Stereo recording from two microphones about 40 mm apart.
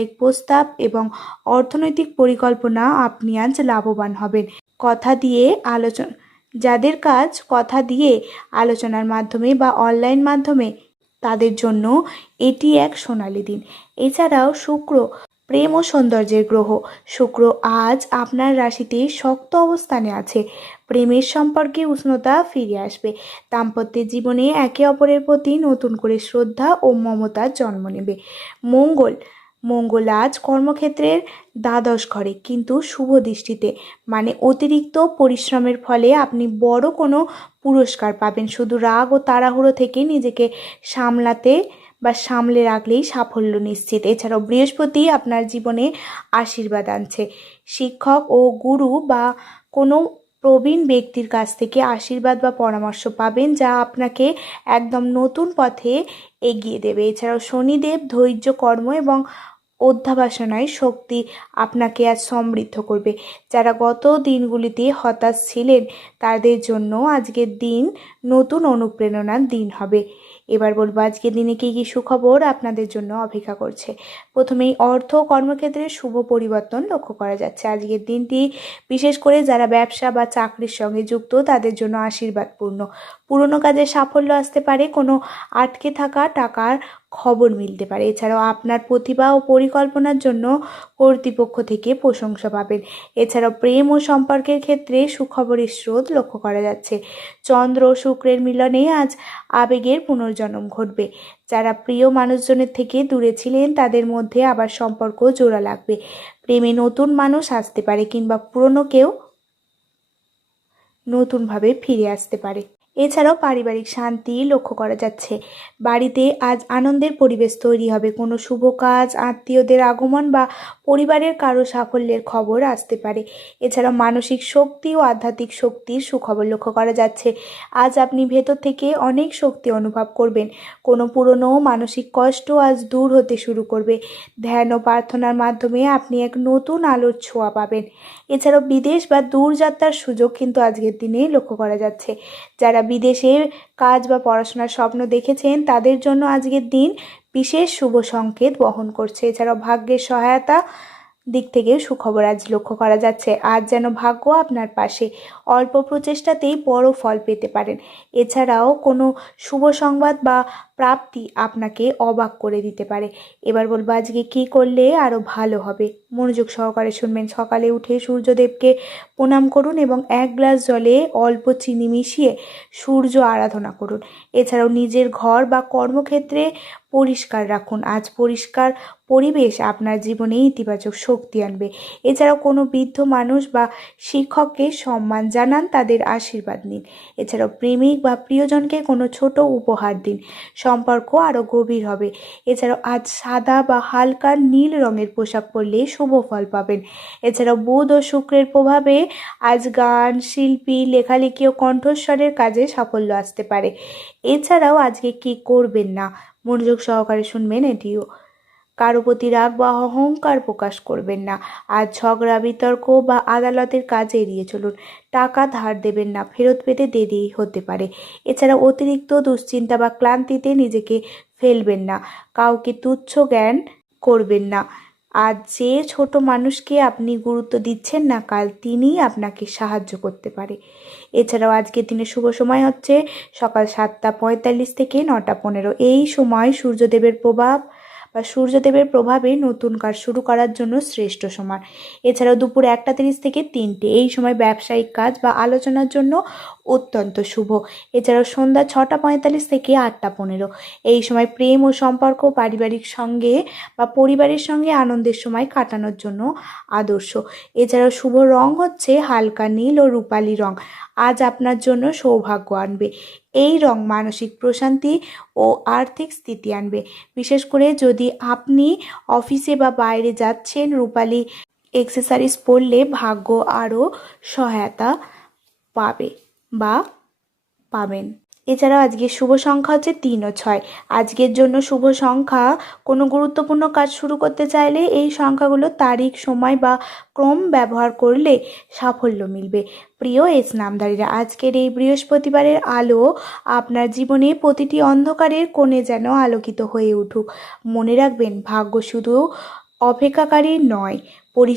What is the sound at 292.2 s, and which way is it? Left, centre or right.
A woman's voice, centre.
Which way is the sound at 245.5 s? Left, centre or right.
Right.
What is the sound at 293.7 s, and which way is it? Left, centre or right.
A woman's voice, centre.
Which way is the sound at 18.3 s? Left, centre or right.
Right.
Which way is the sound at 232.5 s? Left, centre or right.
Right.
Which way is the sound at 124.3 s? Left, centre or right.
Centre.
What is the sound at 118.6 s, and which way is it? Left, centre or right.
Speech, right.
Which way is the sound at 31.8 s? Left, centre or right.
Centre.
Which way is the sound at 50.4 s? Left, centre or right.
Centre.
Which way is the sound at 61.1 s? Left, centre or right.
Right.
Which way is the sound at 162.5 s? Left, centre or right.
Right.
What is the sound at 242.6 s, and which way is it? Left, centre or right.
A woman's voice, right.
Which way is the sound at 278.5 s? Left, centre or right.
Right.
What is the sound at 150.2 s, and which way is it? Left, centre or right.
A woman's voice, right.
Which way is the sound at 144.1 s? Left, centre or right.
Centre.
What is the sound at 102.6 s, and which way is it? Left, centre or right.
A woman's voice, right.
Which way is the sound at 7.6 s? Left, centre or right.
Right.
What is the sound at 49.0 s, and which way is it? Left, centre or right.
Speech, right.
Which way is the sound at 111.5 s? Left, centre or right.
Right.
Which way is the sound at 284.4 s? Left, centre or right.
Right.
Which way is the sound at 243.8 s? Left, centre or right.
Right.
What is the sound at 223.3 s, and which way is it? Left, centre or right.
Speech, right.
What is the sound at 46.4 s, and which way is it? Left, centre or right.
A woman's voice, right.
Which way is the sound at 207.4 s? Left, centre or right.
Right.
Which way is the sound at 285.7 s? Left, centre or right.
Right.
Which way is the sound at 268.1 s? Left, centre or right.
Right.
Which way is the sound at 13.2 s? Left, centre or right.
Right.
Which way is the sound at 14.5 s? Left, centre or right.
Centre.